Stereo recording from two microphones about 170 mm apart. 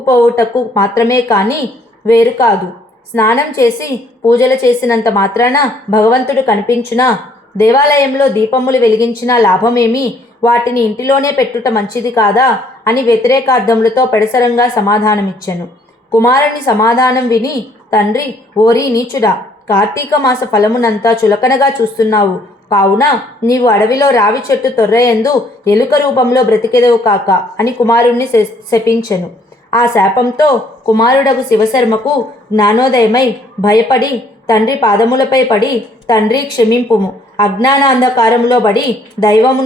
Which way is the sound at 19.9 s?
20° left (ahead or behind).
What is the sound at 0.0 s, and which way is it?
A woman's voice, 15° left (ahead or behind).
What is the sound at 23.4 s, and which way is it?
A woman's voice, 20° left (ahead or behind).